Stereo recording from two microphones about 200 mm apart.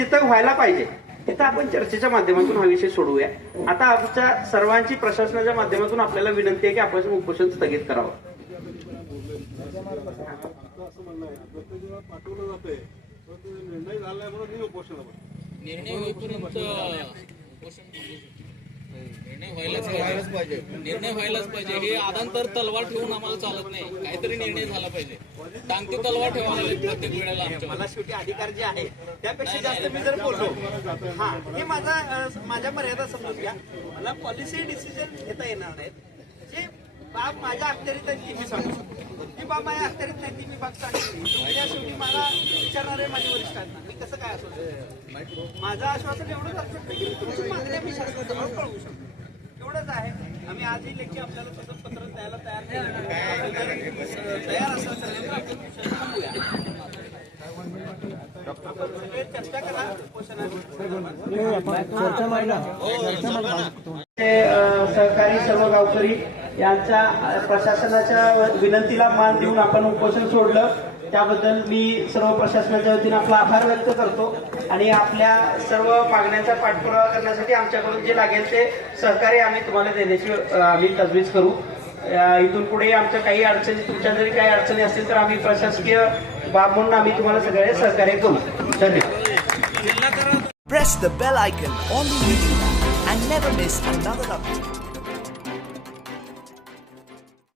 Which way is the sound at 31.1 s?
20° right (ahead or behind).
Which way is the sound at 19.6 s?
45° right (ahead or behind).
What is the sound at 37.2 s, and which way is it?
Speech, 20° right (ahead or behind).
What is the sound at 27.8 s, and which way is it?
Speech, 20° right (ahead or behind).